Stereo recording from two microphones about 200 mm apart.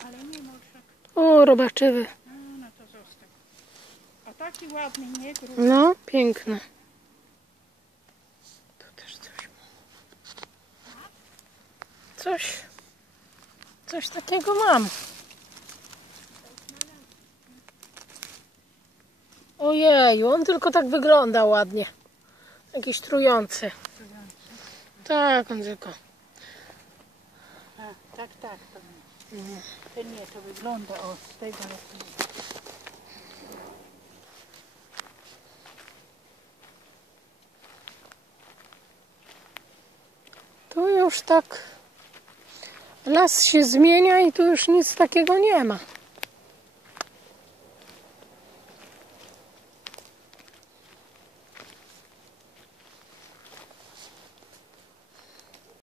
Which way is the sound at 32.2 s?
15° right (ahead or behind).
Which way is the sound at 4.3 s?
40° left (ahead or behind).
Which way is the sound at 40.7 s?
15° right (ahead or behind).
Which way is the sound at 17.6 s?
10° right (ahead or behind).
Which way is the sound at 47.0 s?
10° right (ahead or behind).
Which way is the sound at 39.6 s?
5° left (ahead or behind).